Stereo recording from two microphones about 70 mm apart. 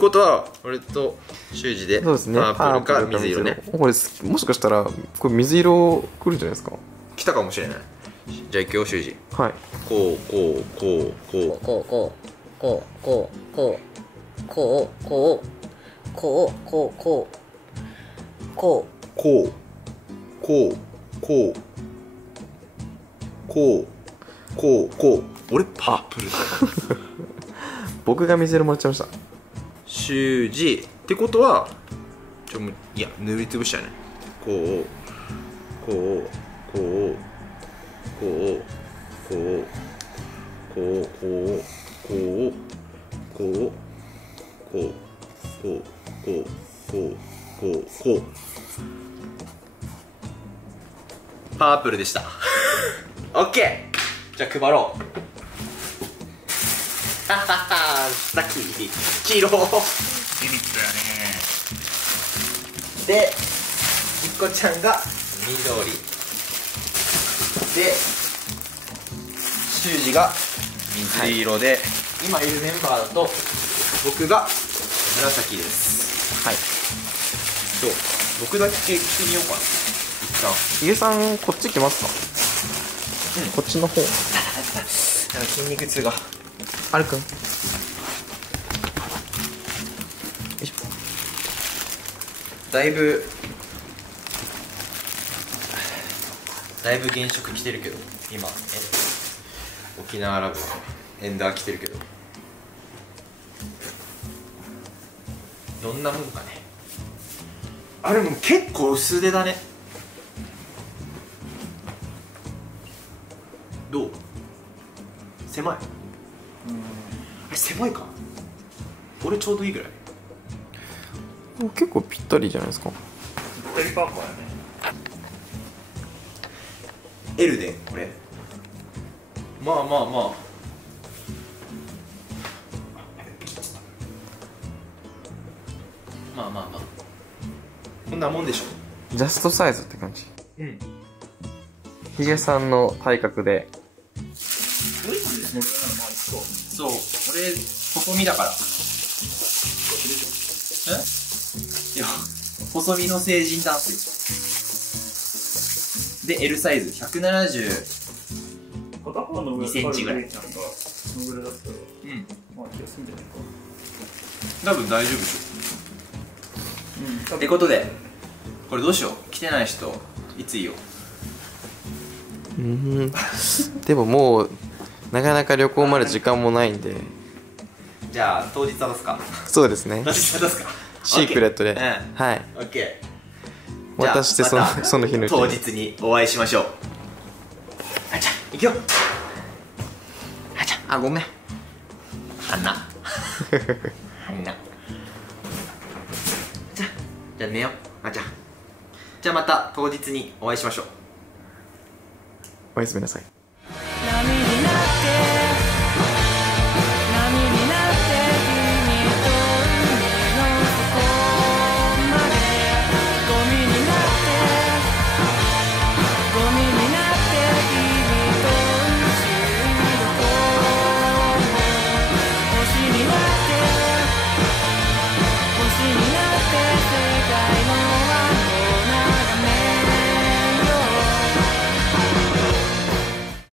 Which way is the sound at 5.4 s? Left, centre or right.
Centre.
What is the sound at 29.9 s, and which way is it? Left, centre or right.
Speech, centre.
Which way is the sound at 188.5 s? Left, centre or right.
Centre.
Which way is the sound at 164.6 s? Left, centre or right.
Centre.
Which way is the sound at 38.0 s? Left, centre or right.
Centre.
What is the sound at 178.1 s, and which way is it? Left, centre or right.
Speech, centre.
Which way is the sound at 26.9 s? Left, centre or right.
Centre.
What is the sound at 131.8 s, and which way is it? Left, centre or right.
Music, centre.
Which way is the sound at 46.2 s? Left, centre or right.
Centre.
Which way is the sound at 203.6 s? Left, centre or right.
Centre.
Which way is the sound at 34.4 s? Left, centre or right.
Centre.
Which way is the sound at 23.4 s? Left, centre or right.
Centre.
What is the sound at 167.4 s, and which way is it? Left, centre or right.
Speech, centre.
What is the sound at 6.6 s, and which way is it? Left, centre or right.
Speech, centre.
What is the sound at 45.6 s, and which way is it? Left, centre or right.
Speech, centre.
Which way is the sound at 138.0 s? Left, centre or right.
Centre.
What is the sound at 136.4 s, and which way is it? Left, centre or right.
Music, centre.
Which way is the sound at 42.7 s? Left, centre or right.
Centre.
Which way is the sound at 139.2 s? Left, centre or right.
Right.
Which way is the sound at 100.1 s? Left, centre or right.
Centre.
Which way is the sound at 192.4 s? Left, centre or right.
Centre.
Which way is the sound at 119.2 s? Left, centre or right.
Centre.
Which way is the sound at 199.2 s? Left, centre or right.
Centre.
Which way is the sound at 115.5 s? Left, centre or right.
Centre.